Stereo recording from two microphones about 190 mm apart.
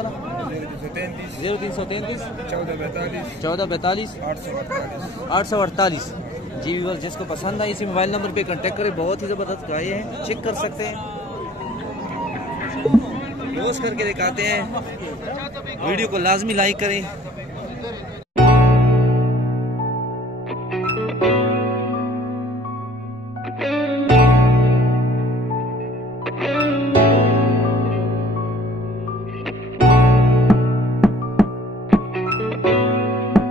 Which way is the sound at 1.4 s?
30° left (ahead or behind).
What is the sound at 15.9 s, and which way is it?
Speech, 50° right (ahead or behind).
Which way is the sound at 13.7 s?
70° right (ahead or behind).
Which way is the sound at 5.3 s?
20° left (ahead or behind).